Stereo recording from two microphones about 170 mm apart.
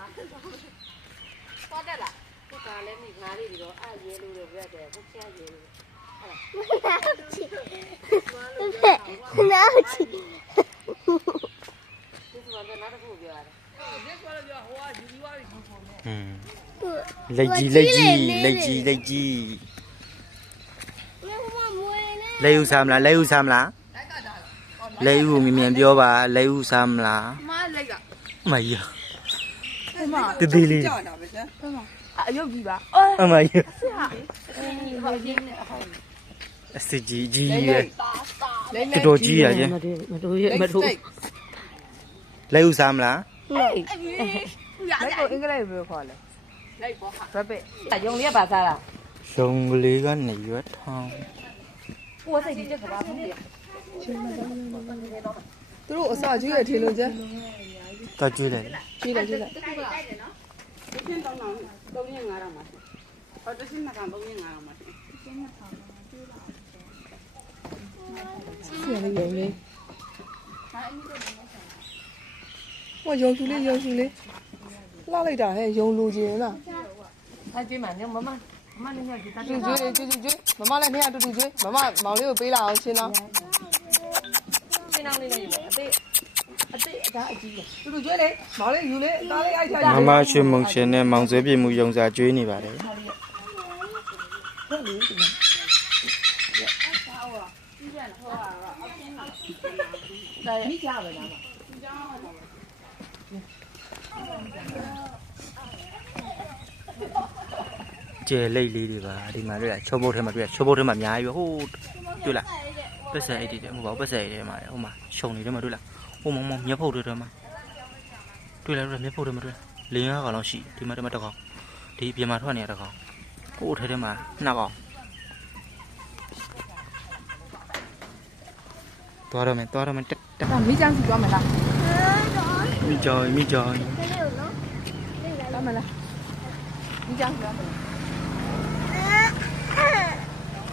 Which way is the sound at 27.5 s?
5° left (ahead or behind).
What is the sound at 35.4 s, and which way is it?
Speech, 60° left (ahead or behind).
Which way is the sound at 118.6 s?
5° right (ahead or behind).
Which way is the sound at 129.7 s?
5° right (ahead or behind).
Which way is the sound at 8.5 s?
25° left (ahead or behind).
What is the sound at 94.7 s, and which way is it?
Speech, 10° right (ahead or behind).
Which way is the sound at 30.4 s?
15° right (ahead or behind).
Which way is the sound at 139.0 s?
15° left (ahead or behind).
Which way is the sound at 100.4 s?
20° right (ahead or behind).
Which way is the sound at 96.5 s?
Centre (ahead or behind).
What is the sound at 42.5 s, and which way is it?
Speech, 20° right (ahead or behind).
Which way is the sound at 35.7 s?
55° left (ahead or behind).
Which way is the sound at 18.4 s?
15° right (ahead or behind).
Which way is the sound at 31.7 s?
10° left (ahead or behind).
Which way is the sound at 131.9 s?
15° left (ahead or behind).